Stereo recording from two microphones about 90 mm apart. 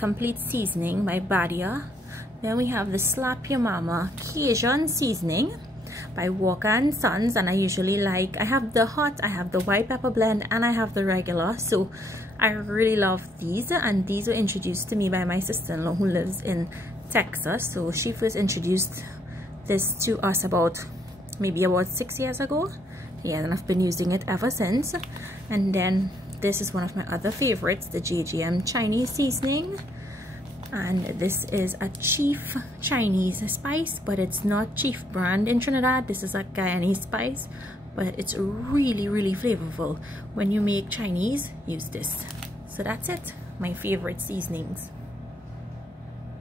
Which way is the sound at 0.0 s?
25° right (ahead or behind).